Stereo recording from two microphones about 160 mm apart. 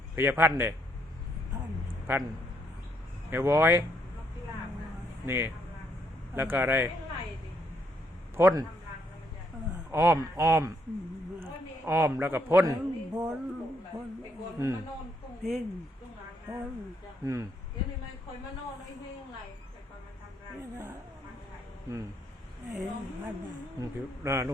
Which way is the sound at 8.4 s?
15° right (ahead or behind).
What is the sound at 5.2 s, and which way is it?
Speech, 15° right (ahead or behind).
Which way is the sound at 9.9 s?
15° right (ahead or behind).